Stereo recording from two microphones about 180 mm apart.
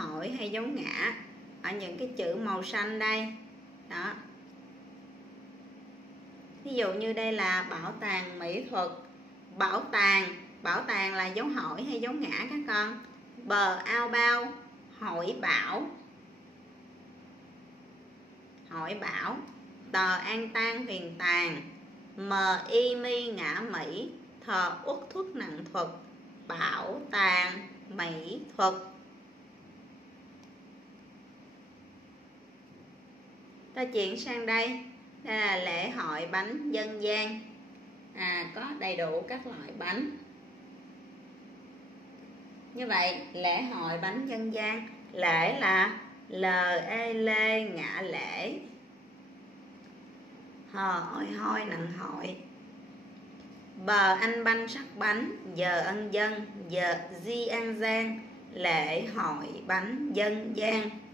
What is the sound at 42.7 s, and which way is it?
A woman's voice, 20° right (ahead or behind).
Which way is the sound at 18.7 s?
Centre (ahead or behind).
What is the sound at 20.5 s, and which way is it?
A woman's voice, centre (ahead or behind).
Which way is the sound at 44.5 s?
5° right (ahead or behind).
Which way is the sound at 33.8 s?
Centre (ahead or behind).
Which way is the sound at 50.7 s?
5° right (ahead or behind).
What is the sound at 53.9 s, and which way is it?
A woman's voice, centre (ahead or behind).